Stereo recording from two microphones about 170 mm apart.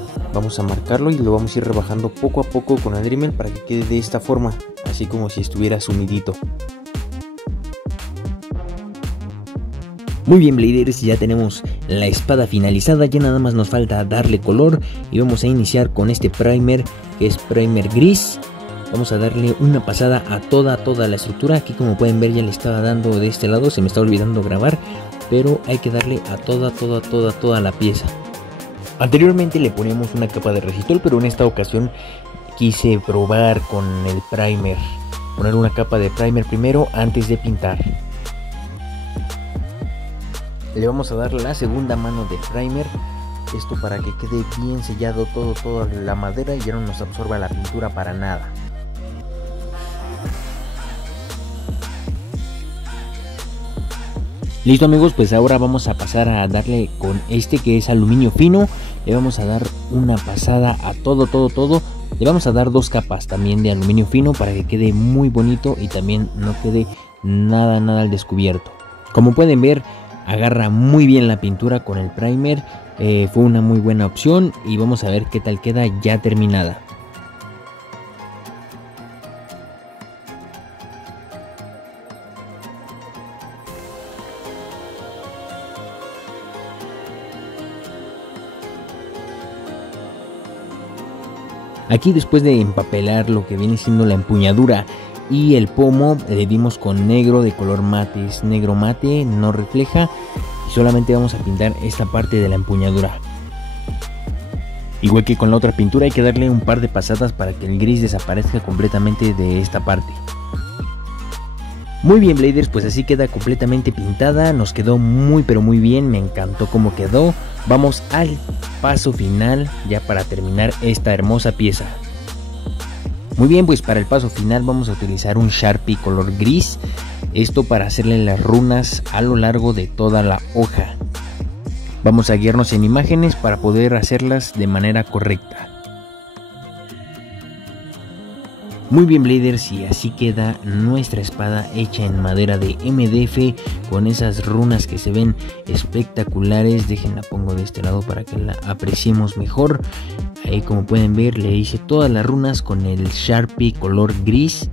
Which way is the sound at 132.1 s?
40° left (ahead or behind).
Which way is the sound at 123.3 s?
40° left (ahead or behind).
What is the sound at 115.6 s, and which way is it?
Speech, 35° left (ahead or behind).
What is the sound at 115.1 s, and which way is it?
Speech, 25° left (ahead or behind).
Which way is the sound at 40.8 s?
20° left (ahead or behind).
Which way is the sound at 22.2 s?
35° left (ahead or behind).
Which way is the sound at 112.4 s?
40° left (ahead or behind).